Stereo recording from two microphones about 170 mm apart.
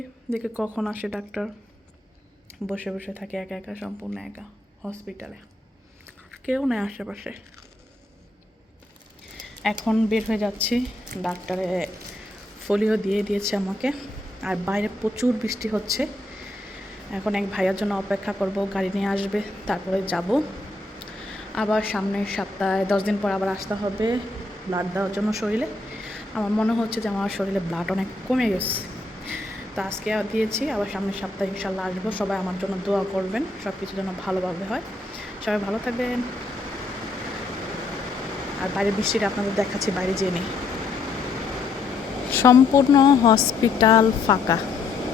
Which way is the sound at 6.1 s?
10° right (ahead or behind).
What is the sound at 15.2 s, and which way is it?
Speech, 20° right (ahead or behind).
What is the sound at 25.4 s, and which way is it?
Speech, 10° right (ahead or behind).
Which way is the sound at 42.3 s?
15° left (ahead or behind).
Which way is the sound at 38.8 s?
5° right (ahead or behind).